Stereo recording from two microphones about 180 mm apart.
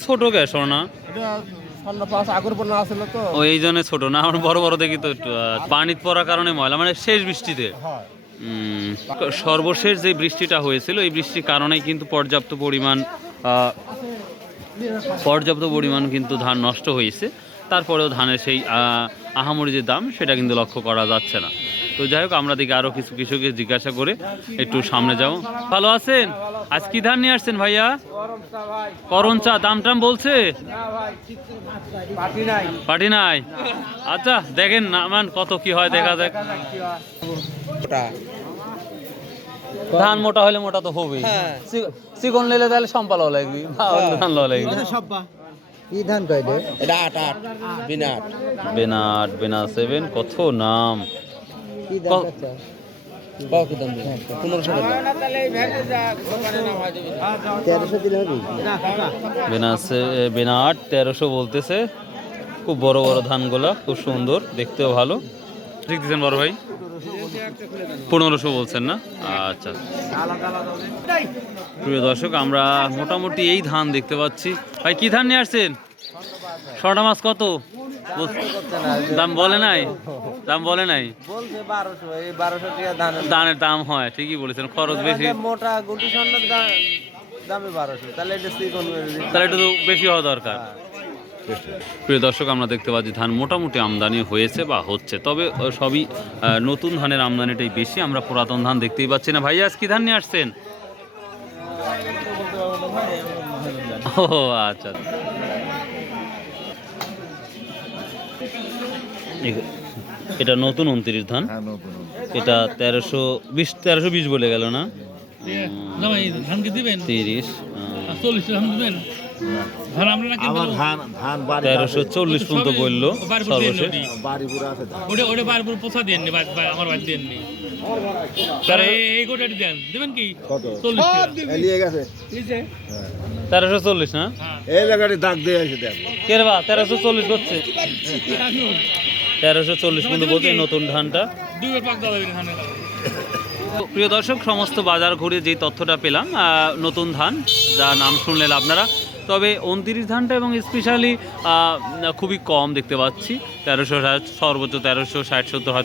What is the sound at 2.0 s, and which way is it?
Speech, 15° right (ahead or behind).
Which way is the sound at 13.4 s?
15° right (ahead or behind).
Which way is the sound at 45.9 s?
20° left (ahead or behind).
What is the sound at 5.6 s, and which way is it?
Speech, 5° right (ahead or behind).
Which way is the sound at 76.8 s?
5° right (ahead or behind).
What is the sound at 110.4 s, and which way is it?
Speech, 5° right (ahead or behind).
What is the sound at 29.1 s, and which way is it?
Speech, 10° right (ahead or behind).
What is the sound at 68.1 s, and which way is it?
A man's voice, centre (ahead or behind).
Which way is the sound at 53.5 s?
50° right (ahead or behind).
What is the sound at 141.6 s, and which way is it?
Speech, 55° right (ahead or behind).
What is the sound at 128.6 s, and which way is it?
A man's voice, 50° right (ahead or behind).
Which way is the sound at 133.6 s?
5° right (ahead or behind).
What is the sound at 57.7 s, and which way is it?
Speech, 20° left (ahead or behind).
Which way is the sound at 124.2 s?
10° left (ahead or behind).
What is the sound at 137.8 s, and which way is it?
Speech, 55° right (ahead or behind).